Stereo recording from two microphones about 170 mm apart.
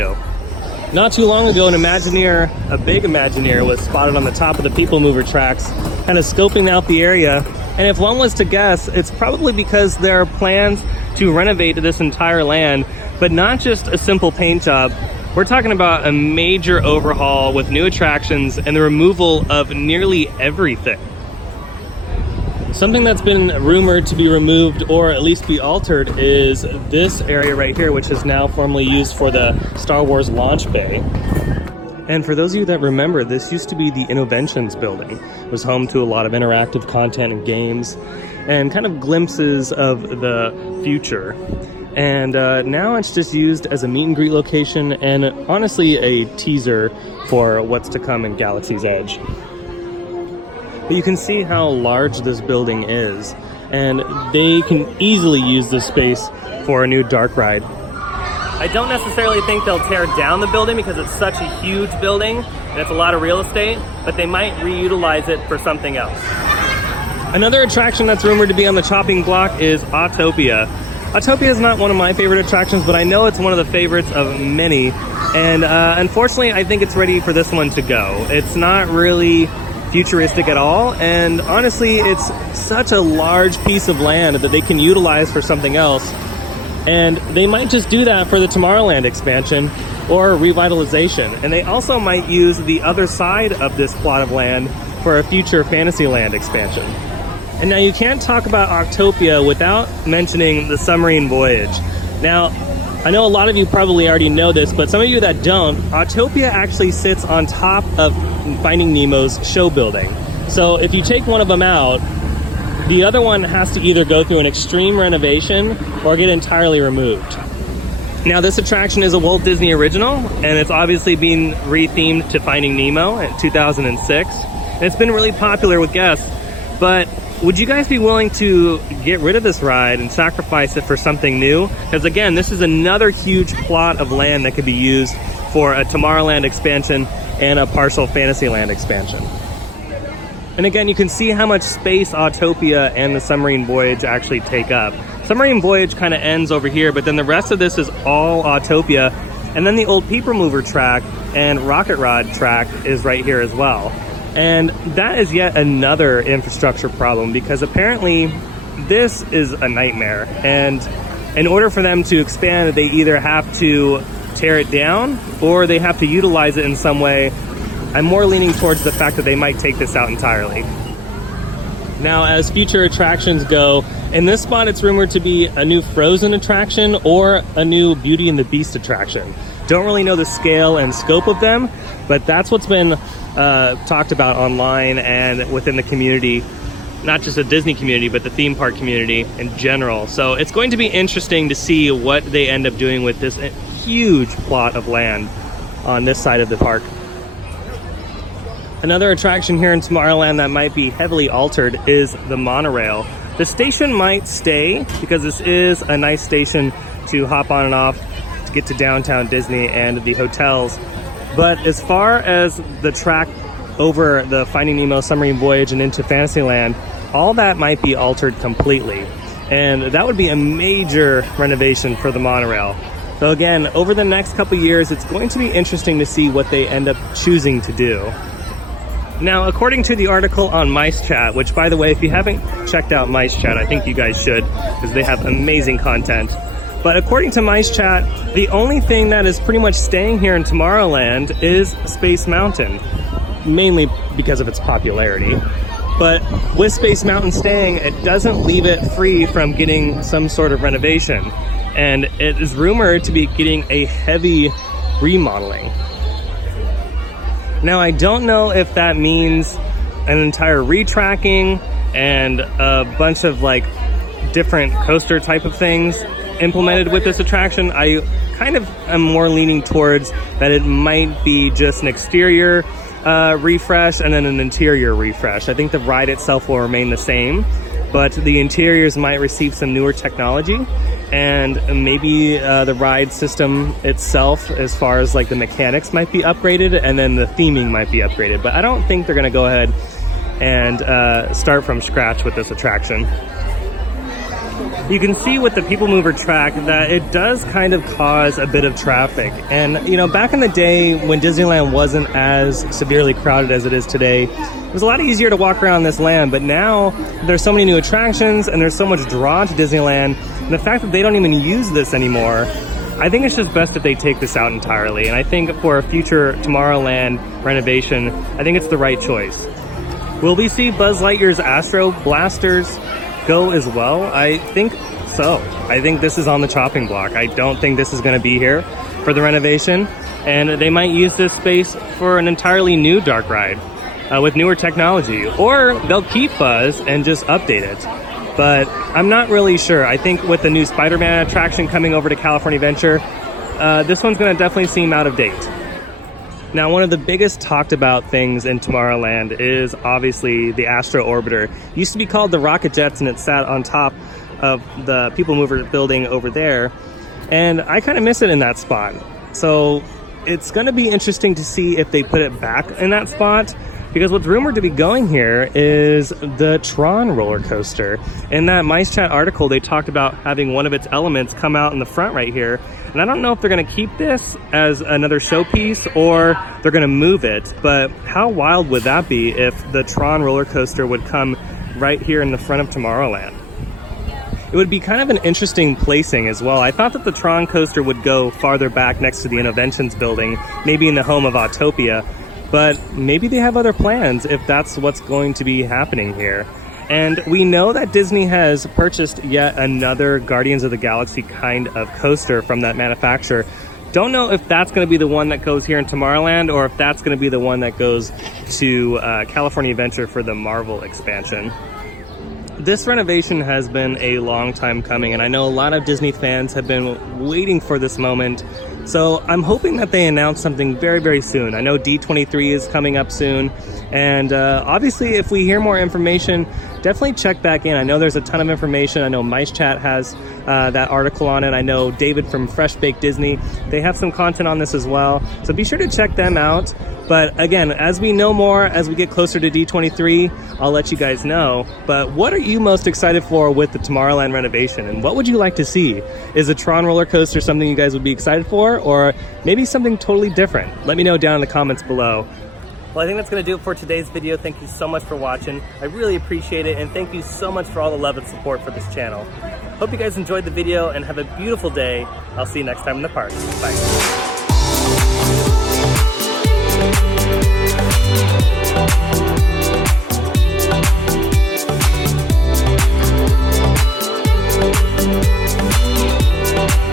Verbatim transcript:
Not too long ago, an Imagineer, a big Imagineer, was spotted on the top of the People Mover tracks, kind of scoping out the area. And if one was to guess, it's probably because there are plans to renovate this entire land, but not just a simple paint job. We're talking about a major overhaul with new attractions and the removal of nearly everything. Something that's been rumored to be removed or at least be altered is this area right here, which is now formerly used for the Star Wars launch bay. And for those of you that remember, this used to be the Innoventions building. It was home to a lot of interactive content and games and kind of glimpses of the future. And uh, now it's just used as a meet and greet location and honestly a teaser for what's to come in Galaxy's Edge. But you can see how large this building is, and they can easily use this space for a new dark ride. I don't necessarily think they'll tear down the building because it's such a huge building and it's a lot of real estate, but they might reutilize it for something else. Another attraction that's rumored to be on the chopping block is Autopia. Autopia is not one of my favorite attractions, but I know it's one of the favorites of many, and uh, unfortunately I think it's ready for this one to go. It's not really futuristic at all, and honestly it's such a large piece of land that they can utilize for something else, and they might just do that for the Tomorrowland expansion or revitalization. And they also might use the other side of this plot of land for a future Fantasyland expansion. And now you can't talk about Autopia without mentioning the submarine voyage. Now I know a lot of you probably already know this, but some of you that don't, Autopia actually sits on top of Finding Nemo's show building. So if you take one of them out, the other one has to either go through an extreme renovation or get entirely removed. Now this attraction is a Walt Disney original, and it's obviously being re-themed to Finding Nemo in two thousand six. And it's been really popular with guests, but would you guys be willing to get rid of this ride and sacrifice it for something new? Because again, this is another huge plot of land that could be used for a Tomorrowland expansion and a partial Fantasyland expansion. And again, you can see how much space Autopia and the Submarine Voyage actually take up. Submarine Voyage kind of ends over here, but then the rest of this is all Autopia. And then the old People Mover track and Rocket Rod track is right here as well. And that is yet another infrastructure problem, because apparently this is a nightmare. And in order for them to expand, they either have to tear it down or they have to utilize it in some way. I'm more leaning towards the fact that they might take this out entirely. Now, as future attractions go, in this spot it's rumored to be a new Frozen attraction or a new Beauty and the Beast attraction. Don't really know the scale and scope of them, but that's what's been uh, talked about online and within the community, not just the Disney community, but the theme park community in general. So it's going to be interesting to see what they end up doing with this huge plot of land on this side of the park. Another attraction here in Tomorrowland that might be heavily altered is the monorail. The station might stay because this is a nice station to hop on and off to get to downtown Disney and the hotels. But as far as the track over the Finding Nemo Submarine Voyage and into Fantasyland, all that might be altered completely. And that would be a major renovation for the monorail. So again, over the next couple years, it's going to be interesting to see what they end up choosing to do. Now, according to the article on Mice Chat, which by the way, if you haven't checked out Mice Chat, I think you guys should, because they have amazing content. But according to Mice Chat, the only thing that is pretty much staying here in Tomorrowland is Space Mountain, mainly because of its popularity. But with Space Mountain staying, it doesn't leave it free from getting some sort of renovation. And it is rumored to be getting a heavy remodeling. Now, I don't know if that means an entire retracking and a bunch of like different coaster type of things implemented with this attraction. I kind of am more leaning towards that it might be just an exterior uh, refresh and then an interior refresh. I think the ride itself will remain the same, but the interiors might receive some newer technology, and maybe uh, the ride system itself, as far as like the mechanics, might be upgraded, and then the theming might be upgraded. But I don't think they're gonna go ahead and uh, start from scratch with this attraction. You can see with the People Mover track that it does kind of cause a bit of traffic. And, you know, back in the day when Disneyland wasn't as severely crowded as it is today, it was a lot easier to walk around this land. But now there's so many new attractions and there's so much draw to Disneyland. And the fact that they don't even use this anymore, I think it's just best if they take this out entirely. And I think for a future Tomorrowland renovation, I think it's the right choice. Will we see Buzz Lightyear's Astro Blasters go as well? I think so. I think this is on the chopping block. I don't think this is going to be here for the renovation, and they might use this space for an entirely new dark ride uh, with newer technology, or they'll keep Buzz and just update it. But I'm not really sure. I think with the new Spider-Man attraction coming over to California Adventure, uh, this one's going to definitely seem out of date. Now, one of the biggest talked about things in Tomorrowland is obviously the Astro Orbiter. It used to be called the Rocket Jets, and it sat on top of the People Mover building over there. And I kind of miss it in that spot. So it's going to be interesting to see if they put it back in that spot, because what's rumored to be going here is the Tron roller coaster. In that Mice Chat article, they talked about having one of its elements come out in the front right here. And I don't know if they're gonna keep this as another showpiece or they're gonna move it, but how wild would that be if the Tron roller coaster would come right here in the front of Tomorrowland? It would be kind of an interesting placing as well. I thought that the Tron coaster would go farther back next to the Innoventions building, maybe in the home of Autopia, but maybe they have other plans if that's what's going to be happening here. And we know that Disney has purchased yet another Guardians of the Galaxy kind of coaster from that manufacturer. Don't know if that's going to be the one that goes here in Tomorrowland, or if that's going to be the one that goes to uh, California Adventure for the Marvel expansion. This renovation has been a long time coming, and I know a lot of Disney fans have been waiting for this moment. So I'm hoping that they announce something very, very soon. I know D twenty-three is coming up soon, and uh, obviously if we hear more information, definitely check back in. I know there's a ton of information. I know Mice Chat has uh, that article on it. I know David from Fresh Baked Disney, they have some content on this as well. So be sure to check them out. But again, as we know more, as we get closer to D twenty-three, I'll let you guys know. But what are you most excited for with the Tomorrowland renovation? And what would you like to see? Is a Tron roller coaster something you guys would be excited for? Or maybe something totally different? Let me know down in the comments below. Well, I think that's going to do it for today's video. Thank you so much for watching. I really appreciate it, and thank you so much for all the love and support for this channel. Hope you guys enjoyed the video and have a beautiful day. I'll see you next time in the park. Bye.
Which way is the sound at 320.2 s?
10° left (ahead or behind).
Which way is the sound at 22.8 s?
30° left (ahead or behind).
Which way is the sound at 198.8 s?
25° left (ahead or behind).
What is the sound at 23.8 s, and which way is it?
Speech, 30° left (ahead or behind).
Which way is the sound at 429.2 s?
20° left (ahead or behind).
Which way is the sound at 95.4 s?
25° left (ahead or behind).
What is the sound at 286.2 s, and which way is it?
Speech, 20° left (ahead or behind).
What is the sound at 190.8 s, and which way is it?
Speech, centre (ahead or behind).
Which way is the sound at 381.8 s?
15° left (ahead or behind).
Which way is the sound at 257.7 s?
20° left (ahead or behind).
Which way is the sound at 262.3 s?
10° left (ahead or behind).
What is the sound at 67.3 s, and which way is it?
Speech, 25° left (ahead or behind).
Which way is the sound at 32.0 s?
15° left (ahead or behind).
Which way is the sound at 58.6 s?
10° right (ahead or behind).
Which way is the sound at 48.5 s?
40° left (ahead or behind).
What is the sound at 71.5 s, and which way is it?
Speech, 20° left (ahead or behind).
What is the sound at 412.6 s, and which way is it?
Speech, 15° left (ahead or behind).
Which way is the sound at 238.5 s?
15° left (ahead or behind).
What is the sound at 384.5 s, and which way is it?
Speech, 20° left (ahead or behind).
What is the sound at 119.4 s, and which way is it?
Speech, 10° left (ahead or behind).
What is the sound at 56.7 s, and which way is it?
Speech, 15° left (ahead or behind).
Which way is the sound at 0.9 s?
30° left (ahead or behind).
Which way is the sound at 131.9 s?
5° left (ahead or behind).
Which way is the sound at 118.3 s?
20° left (ahead or behind).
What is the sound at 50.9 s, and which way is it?
Speech, 20° left (ahead or behind).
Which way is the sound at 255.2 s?
30° right (ahead or behind).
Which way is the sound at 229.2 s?
15° left (ahead or behind).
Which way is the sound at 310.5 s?
15° left (ahead or behind).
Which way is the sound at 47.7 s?
20° left (ahead or behind).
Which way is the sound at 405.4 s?
10° left (ahead or behind).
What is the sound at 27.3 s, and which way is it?
Speech, 20° left (ahead or behind).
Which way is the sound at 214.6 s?
20° left (ahead or behind).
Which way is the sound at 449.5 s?
20° left (ahead or behind).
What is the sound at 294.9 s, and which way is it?
Speech, 15° left (ahead or behind).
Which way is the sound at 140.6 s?
20° left (ahead or behind).